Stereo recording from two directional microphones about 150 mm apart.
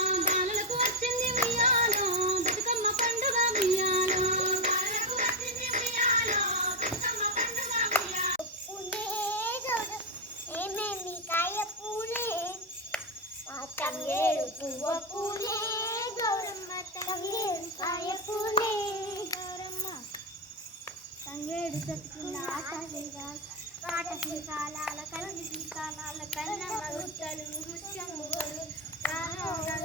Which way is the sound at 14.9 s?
20° left (ahead or behind).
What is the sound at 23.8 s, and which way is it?
A child's voice, 10° right (ahead or behind).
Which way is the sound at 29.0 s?
10° left (ahead or behind).